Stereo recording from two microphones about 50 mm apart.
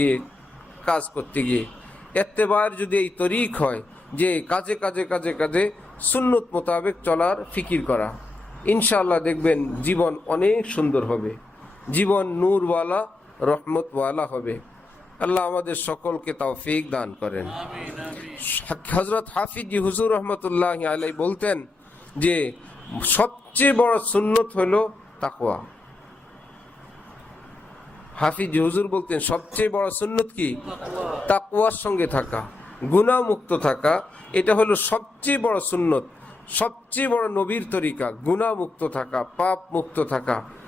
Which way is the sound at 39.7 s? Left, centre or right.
Left.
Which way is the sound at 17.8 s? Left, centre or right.
Right.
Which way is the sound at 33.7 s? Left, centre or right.
Centre.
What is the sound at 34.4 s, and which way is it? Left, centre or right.
A man's voice, left.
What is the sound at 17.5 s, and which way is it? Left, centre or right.
Speech, centre.